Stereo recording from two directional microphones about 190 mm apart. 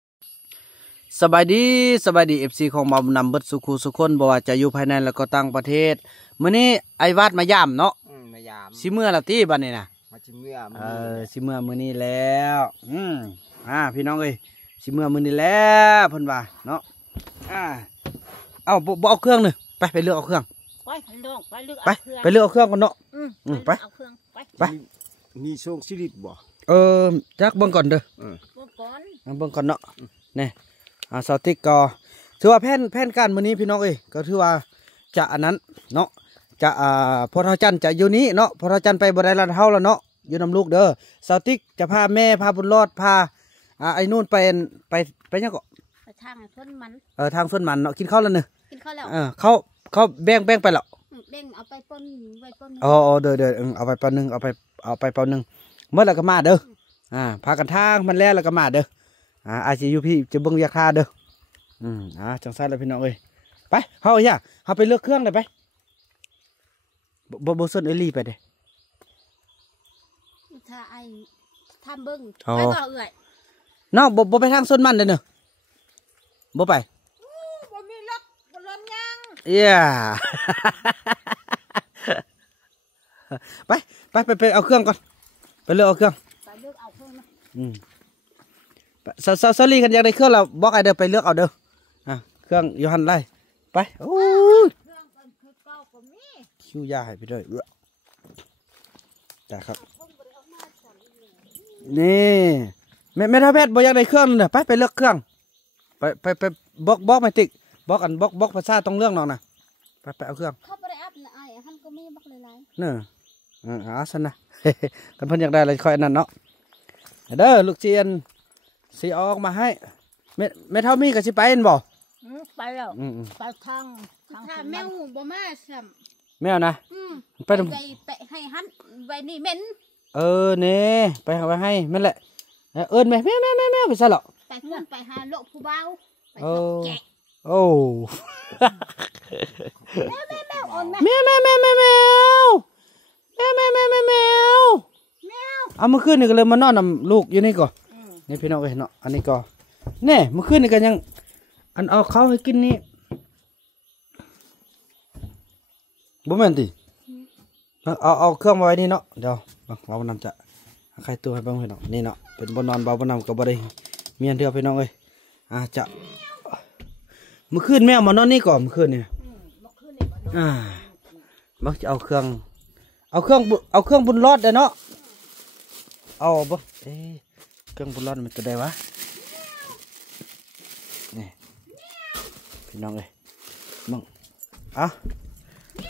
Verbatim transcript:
สบายดีสบายดี เอฟ ซี ของมาบุญนำเบิดสุขุสุคนบ่ว่าจะอยู่ภายในแล้วก็ต่างประเทศมื้อนี้ไอ้วาดมายามเนาะอืมมายามสิเมื่อละติบัดนี้น่ะมาสิเมื่อเออสิเมื่อมื้อนี้แล้วอืมอ่าพี่น้องเอ้ยสิเมื่อมื้อนี้แล้วเพิ่นว่าเนาะอ่าเอ้าบ่เอาเครื่องนึไปไปเลือกเอาเครื่องไปเลือกไปเลือกเอาเครื่องไปไปเลือกเอาเครื่องก่อนเนาะอืมอืมไปเอาเครื่องไปไปมีช่วงชีวิตบ่เออจักเบิ่งก่อนเด้อเออเบิ่งก่อนเบิ่งก่อนเนาะนี่อ่าสติ๊กก็ถือว่าแผนแผนการมื้อนี้พี่น้องเอ้ยก็ถือว่าจะอันนั้นเนาะจะอ่าพอเท่าจันจะอยู่นี้เนาะพอเท่าจันไปบ่ได้ละเท่าแล้วเนาะอยู่นำลูกเด้อสติ๊กจะพาแม่พาบุญรอดพาอ่าไอ้นู่นไปไปไปยังก็ไปทางสวนมันเออทางสวนมันเนาะกินข้าวแล้วเนอะกินข้าวแล้วเออเขาเขาแบ่งแบ่งไปแล้วแบ่งเอาไปปนไว้ปนอ๋อเด้อเด้อเอาไปปนนึงเอาไปเอาไปปนนึงเมื่อแล้วก็มาเด้ออ่าพากันทางมันแล้วแล้วก็มาเด้ออ่าอาชีพพี่จะเบิ่งราคาเด้ออืมอ่าจังไสแล้วพี่น้องเอ้ยไปเฮาอย่าเฮาไปเลือกเครื่องเลยไปบ่บ่สนเอลี่ไปเด้ถ้าไอ้ทำเบิ่งไปบ่เอื้อยน้องบ่บ่ไปทางสวนมันเด้อเนอะบ่ไปบ่มีรถบ่รถยังเอี้ยไปไปไปไปเอาเครื่องก่อนไปเลือกเอาเครื่องไปเลือกเอาเครื่องนะอืมซาซาลี่กันอยากได้เครื่องเราบอกไอเด้อไปเลือกเอาเด้ออ่ะเครื่องยูฮันไล่ไปโอ้ยคิวยาให้ไปด้วยจ้าครับนี่แม่แม่ท่าแพทย์บอกอยากได้เครื่องเนี่ยไปไปเลือกเครื่องไปไปไปบอกบอกไม่ติดบอกอันบอกบอกภาษาตรงเรื่องน้องนะไปไปเอาเครื่องเขาไปได้อัพนะไอ้ฮันก็ไม่บอกเลยไรเนอะอ่าสันนะกันเพิ่นอยากได้อะไรค่อยนั่นเนาะเด้อลูกเจียนสีออกมาให้เม็ดเม็ดเท่ามีกับสิไปเห็นบ่ไปแล้วไปทางทางแมวบ่มาซ้ำแมวนะไปไปให้หันไว้นี่เม็นเออเน่ไปเอาไว้ให้แม่นแหละเอิญแม่แม่แม่แม่แม่ไปซะหรอไปเพื่อนไปหาโลกผู้เบาไปแกะโอ้แม่แม่แม่อ่อนแม่แม่แม่แม่แมวแม่แม่แม่แม่แมวแมวเอาเมื่อคืนนี่ก็เลยมานอนนำลูกอยู่นี่ก่อนนี่พี่น้องเอ้ยเนาะอันนี้ก็แน่เมื่อคืนนี่กันยังอันเอาข้าวให้กินนี่บ่แม่นติเอาเอาเครื่องมาไว้นี่เนาะเดี๋ยวเรานำจะใครตัวให้บ้างพี่น้องนี่เนาะเป็นบนนอนเบาบนนำกับบ่ได้เมียนเดียวพี่น้องเอ้ยอ่าจะเมื่อคืนแม่มานอนนี่ก่อนเมื่อคืนนี่อ่ามักจะเอาเครื่องเอาเครื่องเอาเครื่องบุญรอดเลยเนาะเอาบ่เอ๊ะเครื่องบุญรอดมันตัวใดวะนี่พี่น้องเลยมึงอ่ะ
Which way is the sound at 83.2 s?
10° left (ahead or behind).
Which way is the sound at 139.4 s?
10° left (ahead or behind).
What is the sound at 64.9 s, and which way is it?
Speech, 35° left (ahead or behind).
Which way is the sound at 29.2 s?
35° right (ahead or behind).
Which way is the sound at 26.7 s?
50° right (ahead or behind).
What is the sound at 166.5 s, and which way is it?
Cat, 50° left (ahead or behind).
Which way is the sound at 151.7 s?
55° left (ahead or behind).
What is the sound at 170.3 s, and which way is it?
Speech, 65° left (ahead or behind).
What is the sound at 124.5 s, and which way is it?
Speech, 60° right (ahead or behind).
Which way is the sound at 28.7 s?
55° right (ahead or behind).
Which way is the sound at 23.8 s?
55° left (ahead or behind).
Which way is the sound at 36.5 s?
15° left (ahead or behind).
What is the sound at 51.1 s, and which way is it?
Speech, 40° left (ahead or behind).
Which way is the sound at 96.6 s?
30° left (ahead or behind).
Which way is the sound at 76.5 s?
25° left (ahead or behind).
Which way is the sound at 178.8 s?
50° right (ahead or behind).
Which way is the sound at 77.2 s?
10° left (ahead or behind).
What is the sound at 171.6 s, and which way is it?
Speech, 5° right (ahead or behind).